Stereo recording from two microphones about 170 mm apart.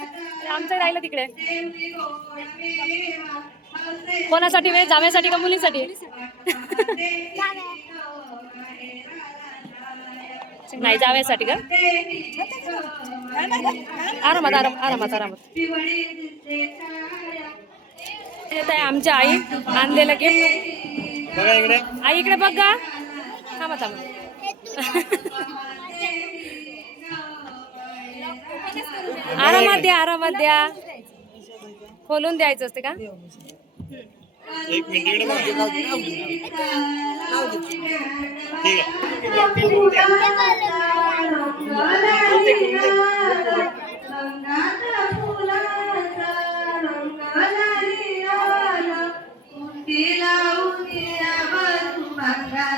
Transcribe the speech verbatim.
आमचं राहिलं तिकडे. कोणासाठी वेळ, जाण्यासाठी का मुलीसाठी? नाही, जाव्यासाठी का? आरामात आराम आरामात आरामात. आमच्या आई आणलेलं गिफ्ट. आई इकडे बघ गा. थांबा थांबा. आरामात द्या, आरामात द्या. खोलून द्यायचं असते का? एक मिनिट.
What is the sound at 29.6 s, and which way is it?
Speech, 5° right (ahead or behind).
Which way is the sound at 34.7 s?
70° left (ahead or behind).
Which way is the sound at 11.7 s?
35° left (ahead or behind).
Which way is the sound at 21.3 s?
35° left (ahead or behind).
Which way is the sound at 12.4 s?
50° left (ahead or behind).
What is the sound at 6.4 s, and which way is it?
A woman's voice, 15° left (ahead or behind).